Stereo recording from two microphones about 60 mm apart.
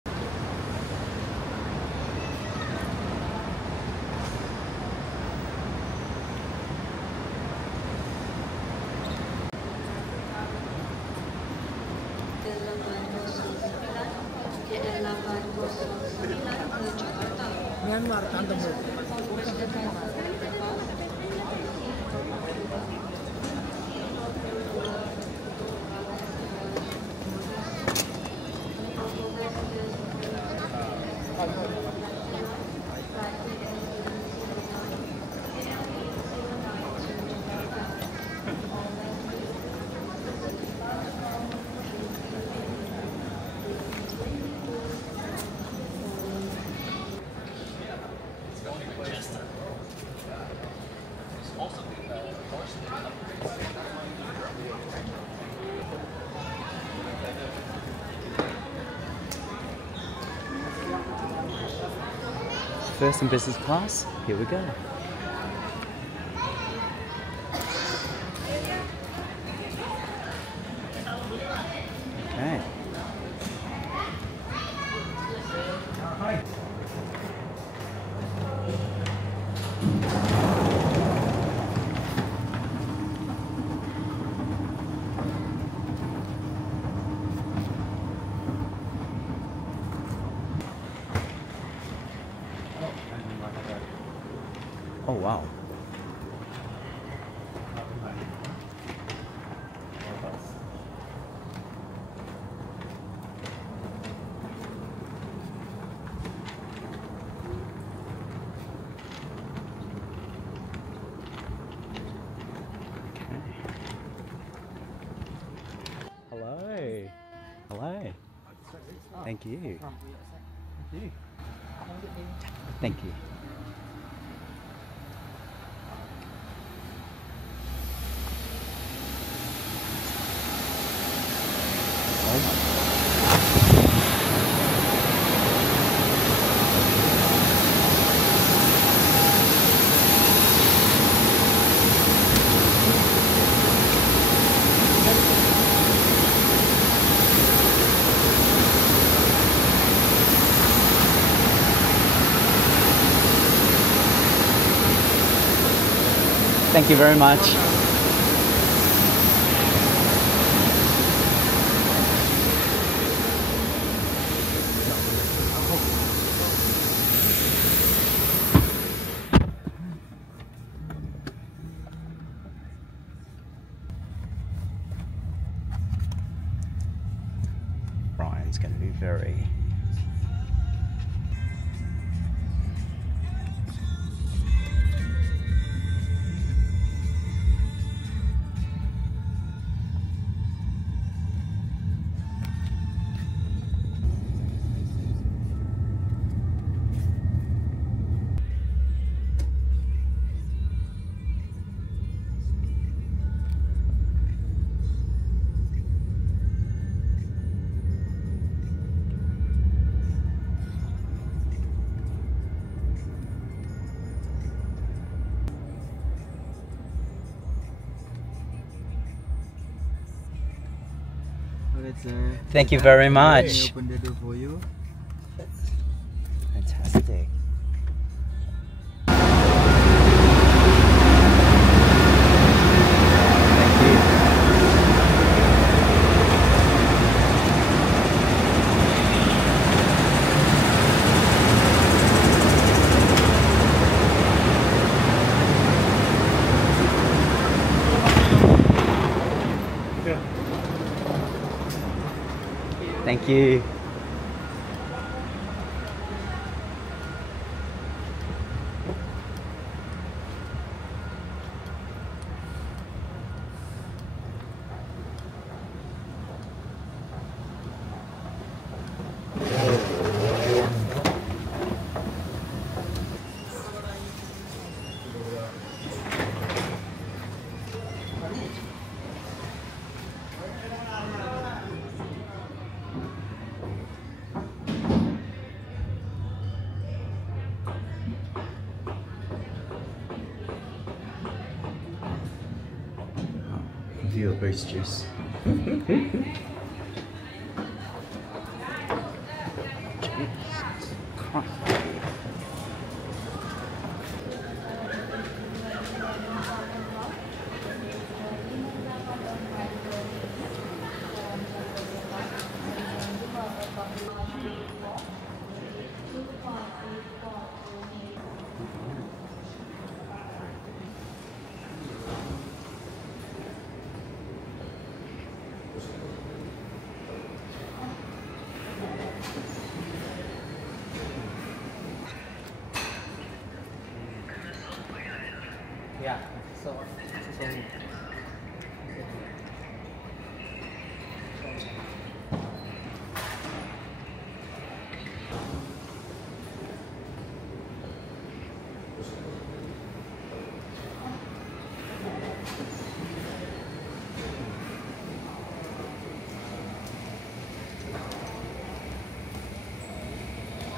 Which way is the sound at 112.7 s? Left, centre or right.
Centre.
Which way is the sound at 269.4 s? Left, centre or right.
Left.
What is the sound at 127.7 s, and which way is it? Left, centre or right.
Vehicle, left.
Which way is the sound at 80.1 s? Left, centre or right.
Centre.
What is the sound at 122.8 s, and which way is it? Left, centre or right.
Speech, centre.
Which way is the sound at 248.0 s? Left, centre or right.
Centre.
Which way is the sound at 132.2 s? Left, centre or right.
Centre.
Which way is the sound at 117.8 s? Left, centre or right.
Centre.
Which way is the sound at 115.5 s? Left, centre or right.
Centre.